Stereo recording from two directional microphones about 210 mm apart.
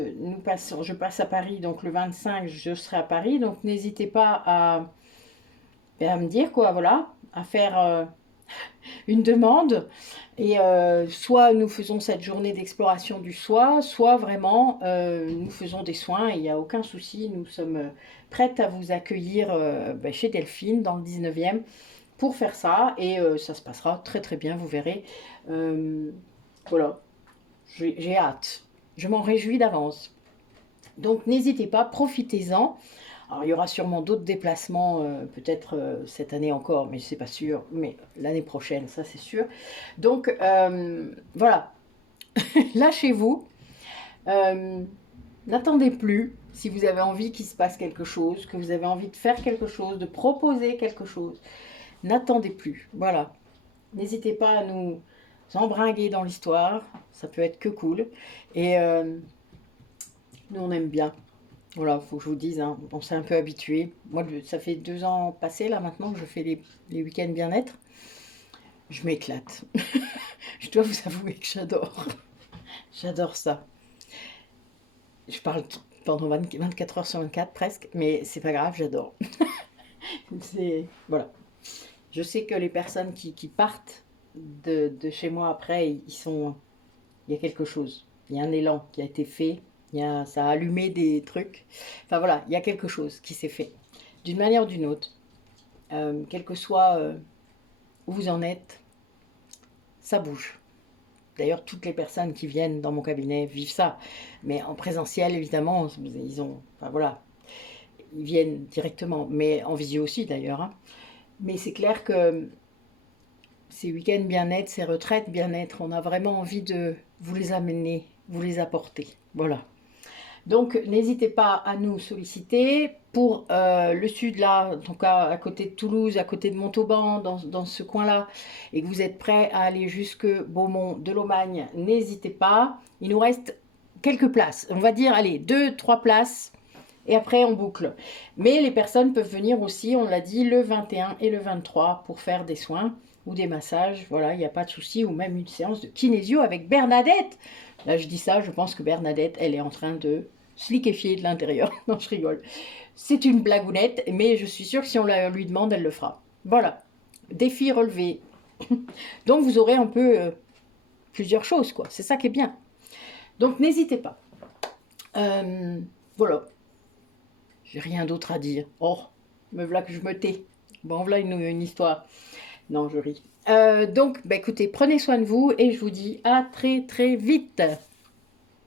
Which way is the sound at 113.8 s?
45° left (ahead or behind).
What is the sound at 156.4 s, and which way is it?
Speech, 45° left (ahead or behind).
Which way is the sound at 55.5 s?
45° left (ahead or behind).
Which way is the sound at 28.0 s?
45° left (ahead or behind).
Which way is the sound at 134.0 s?
45° left (ahead or behind).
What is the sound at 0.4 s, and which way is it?
Speech, 40° left (ahead or behind).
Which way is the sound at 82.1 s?
45° left (ahead or behind).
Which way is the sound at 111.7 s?
45° left (ahead or behind).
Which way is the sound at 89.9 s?
45° left (ahead or behind).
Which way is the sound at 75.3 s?
50° left (ahead or behind).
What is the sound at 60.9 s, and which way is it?
A woman's voice, 45° left (ahead or behind).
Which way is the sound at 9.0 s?
45° left (ahead or behind).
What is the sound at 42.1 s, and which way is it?
Speech, 50° left (ahead or behind).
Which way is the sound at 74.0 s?
45° left (ahead or behind).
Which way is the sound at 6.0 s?
45° left (ahead or behind).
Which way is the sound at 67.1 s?
45° left (ahead or behind).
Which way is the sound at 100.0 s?
45° left (ahead or behind).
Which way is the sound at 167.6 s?
45° left (ahead or behind).